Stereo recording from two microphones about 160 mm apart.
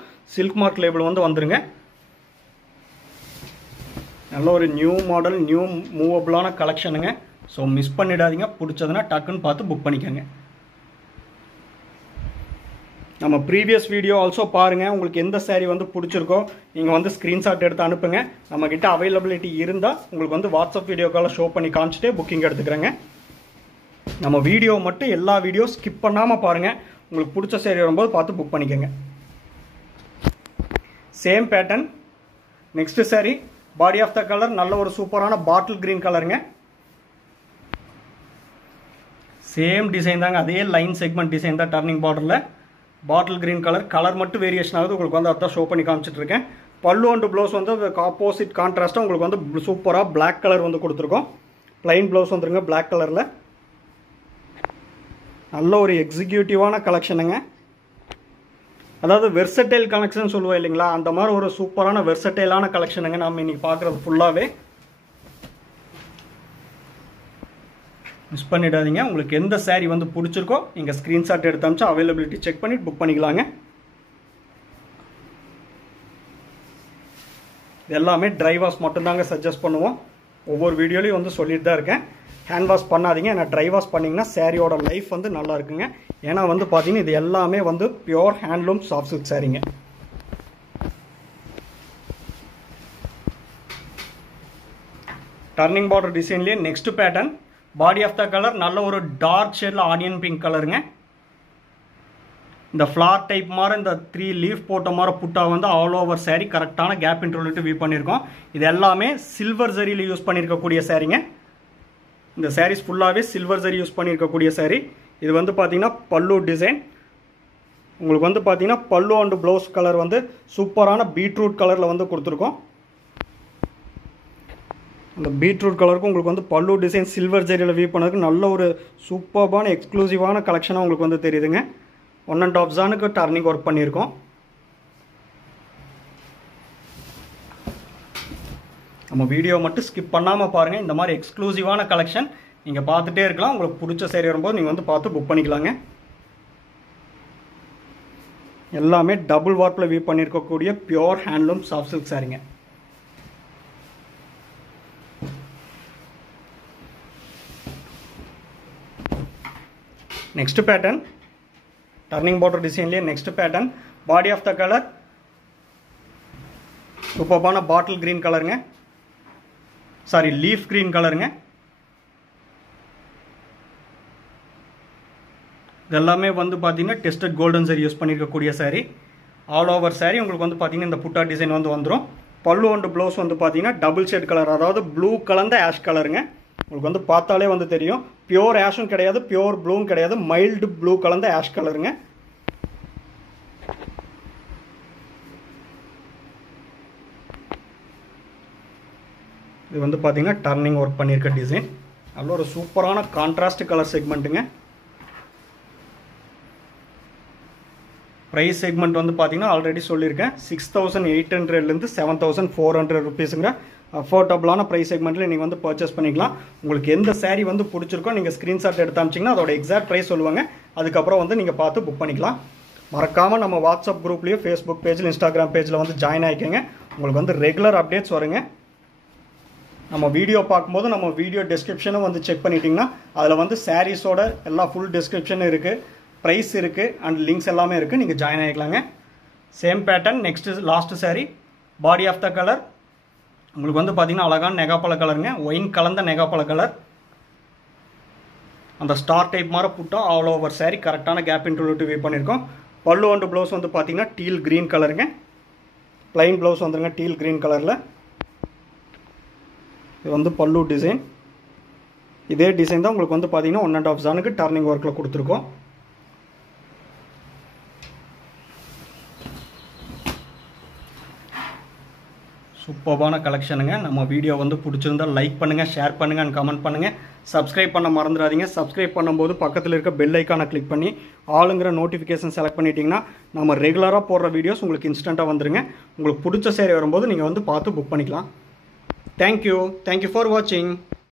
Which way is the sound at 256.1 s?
20° right (ahead or behind).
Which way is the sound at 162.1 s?
25° right (ahead or behind).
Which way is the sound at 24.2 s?
10° right (ahead or behind).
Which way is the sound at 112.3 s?
15° right (ahead or behind).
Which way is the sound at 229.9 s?
20° right (ahead or behind).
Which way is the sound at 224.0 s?
15° right (ahead or behind).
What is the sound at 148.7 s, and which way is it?
Speech, 15° right (ahead or behind).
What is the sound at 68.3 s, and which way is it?
Speech, 10° right (ahead or behind).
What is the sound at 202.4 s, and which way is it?
A man's voice, 10° right (ahead or behind).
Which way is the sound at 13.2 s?
5° right (ahead or behind).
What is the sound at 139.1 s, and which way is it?
Speech, 15° right (ahead or behind).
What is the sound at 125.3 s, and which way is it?
Speech, 10° right (ahead or behind).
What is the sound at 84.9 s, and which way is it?
Speech, centre (ahead or behind).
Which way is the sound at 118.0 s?
15° right (ahead or behind).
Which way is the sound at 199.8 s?
15° right (ahead or behind).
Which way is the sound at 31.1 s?
15° right (ahead or behind).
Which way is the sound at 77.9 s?
10° right (ahead or behind).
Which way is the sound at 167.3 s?
20° right (ahead or behind).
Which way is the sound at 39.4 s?
10° right (ahead or behind).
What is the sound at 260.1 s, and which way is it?
Speech, 10° right (ahead or behind).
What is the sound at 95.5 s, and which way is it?
A man's voice, 10° right (ahead or behind).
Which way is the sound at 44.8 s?
10° right (ahead or behind).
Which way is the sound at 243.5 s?
10° right (ahead or behind).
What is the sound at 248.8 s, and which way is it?
Speech, 15° right (ahead or behind).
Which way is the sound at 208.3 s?
10° right (ahead or behind).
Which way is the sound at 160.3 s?
20° right (ahead or behind).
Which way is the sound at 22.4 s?
5° right (ahead or behind).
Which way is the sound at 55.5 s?
10° right (ahead or behind).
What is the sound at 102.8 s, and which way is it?
A man's voice, 10° right (ahead or behind).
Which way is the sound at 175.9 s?
10° right (ahead or behind).